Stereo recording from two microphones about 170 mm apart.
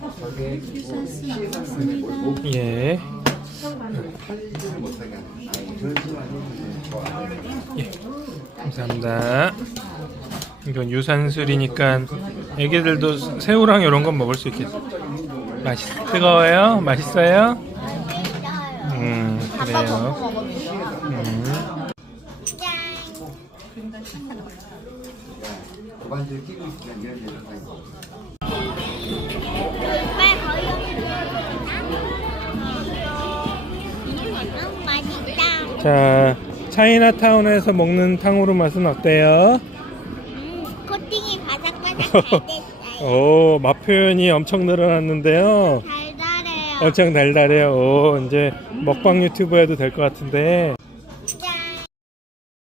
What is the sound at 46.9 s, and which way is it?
A man's voice, 55° left (ahead or behind).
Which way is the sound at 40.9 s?
35° left (ahead or behind).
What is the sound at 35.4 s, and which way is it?
Music, 35° left (ahead or behind).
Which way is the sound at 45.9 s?
40° left (ahead or behind).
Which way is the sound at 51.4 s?
15° left (ahead or behind).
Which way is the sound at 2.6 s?
5° right (ahead or behind).